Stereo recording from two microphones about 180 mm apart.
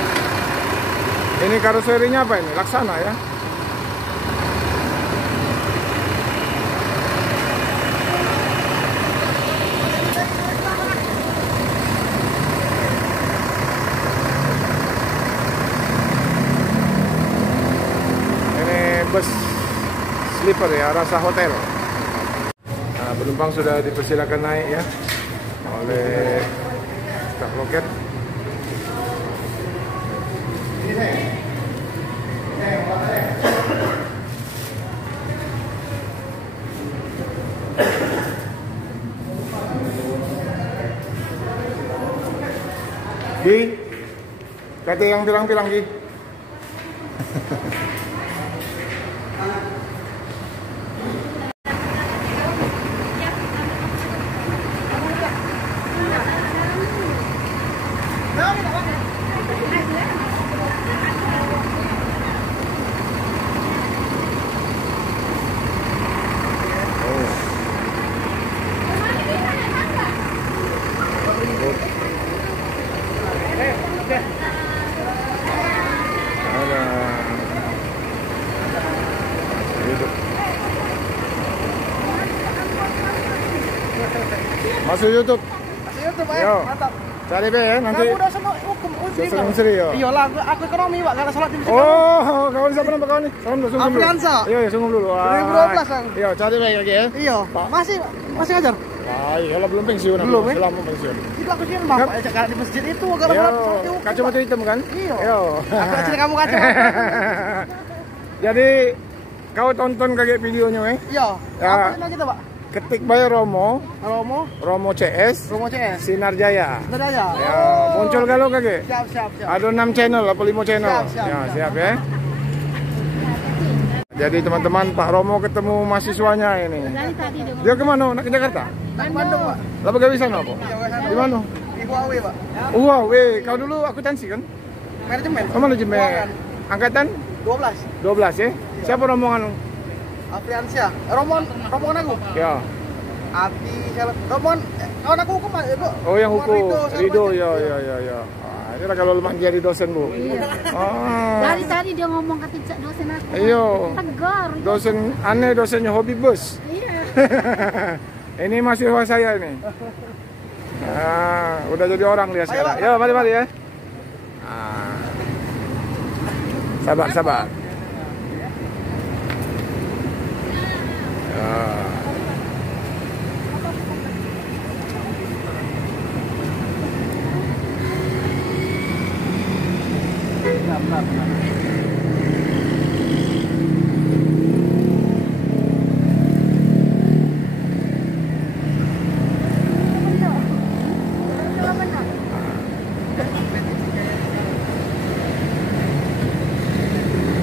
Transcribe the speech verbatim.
Ini karoserinya apa ini? Laksana ya. Ini bus sleeper ya, rasa hotel. Nah, penumpang sudah dipersilakan naik ya oleh staf loket. Gi, kata yang bilang-bilang Gi. Masuk YouTube. Masuk YouTube Pak ya. Mantap. Cari be ya nanti. Kamu udah seneng hukum uji. Seneng seri ya. Iyalah aku, aku ekonomi Pak, kalau salat di masjid. Oh, kawan siapa nama kawan nih? Kawan dulu sungguh dulu. Afriansa. Iya, iya sungguh dulu. dua ribu dua belas Kang. Iya, cari be lagi ya. Iya. Masih masih ngajar? Ah, iyalah belum pensiun. Belum ya? Belum pensiun. Itu aku sih Bapak ya di masjid itu gara-gara salat hukum. Kacamata hitam kan? Iya. Iya. Aku cari kamu kacamata. Jadi kau tonton kayak videonya eh? Iya. Apa aja tuh Pak? Ketik bae Romo, Romo, Romo C S, Romo C S, Sinar Jaya. Sinar Jaya. Ya, oh. Muncul galau kage? Siap, siap, siap. Ada enam channel, apa lima channel? Siap, siap, ya, siap, siap ya. Jadi teman-teman, Pak Romo ketemu mahasiswanya ini. Dia kemana? Nak ke Jakarta? Nak ke Bandung, Pak. Lah bagaimana sana, Pak? Di mana? Di Huawei, Pak. Huawei. Kau dulu akuntansi kan? Manajemen. Oh, manajemen. Angkatan? dua belas. dua belas ya? Siapa rombongan? Afriansa, rombongan, rombongan aku. Ya. Ati, rombongan, kawan aku hukum Pak, Ibu. Oh yang hukum, Rido, Rido ya, ya, ya, ya. Ah, ini lah kalau lemah jadi dosen Bu. Iya. Ah. Dari tadi dia ngomong ke ticak dosen aku. Iya. Tegar. Dosen aneh, dosennya hobi bus. Iya. Ini mahasiswa saya ini. Ah, udah jadi orang dia sekarang. Ya, mari-mari ya. Ah. Sabar, sabar.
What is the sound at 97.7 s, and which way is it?
Speech, 20° right (ahead or behind).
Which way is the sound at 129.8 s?
5° left (ahead or behind).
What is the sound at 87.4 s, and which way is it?
Speech, 15° left (ahead or behind).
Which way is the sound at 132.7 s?
10° left (ahead or behind).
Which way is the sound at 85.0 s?
20° left (ahead or behind).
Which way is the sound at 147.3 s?
10° left (ahead or behind).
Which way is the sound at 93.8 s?
15° right (ahead or behind).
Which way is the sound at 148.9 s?
20° left (ahead or behind).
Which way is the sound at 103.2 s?
15° right (ahead or behind).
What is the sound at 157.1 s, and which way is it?
Speech, 5° left (ahead or behind).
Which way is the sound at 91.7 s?
10° left (ahead or behind).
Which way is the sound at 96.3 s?
20° left (ahead or behind).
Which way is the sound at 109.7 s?
10° left (ahead or behind).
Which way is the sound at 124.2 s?
5° left (ahead or behind).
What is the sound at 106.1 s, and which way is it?
Speech, 5° right (ahead or behind).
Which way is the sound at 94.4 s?
Centre (ahead or behind).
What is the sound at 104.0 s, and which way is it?
Speech, 25° left (ahead or behind).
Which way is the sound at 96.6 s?
40° left (ahead or behind).